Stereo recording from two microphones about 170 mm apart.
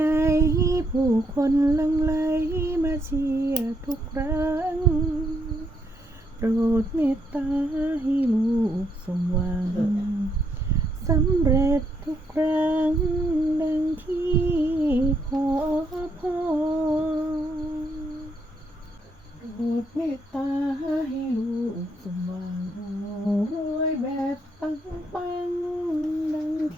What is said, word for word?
ผู้คนหลั่งไหลมาเชียร์ทุกครั้งโปรดเมตตาให้ลูกสมหวังสำเร็จทุกครั้งดังที่ขอพรโปรดเมตตาให้ลูกสมหวังรวยแบบปังปังดัง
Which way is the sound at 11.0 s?
20° right (ahead or behind).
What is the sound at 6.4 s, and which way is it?
Female singing, 15° right (ahead or behind).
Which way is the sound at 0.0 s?
15° right (ahead or behind).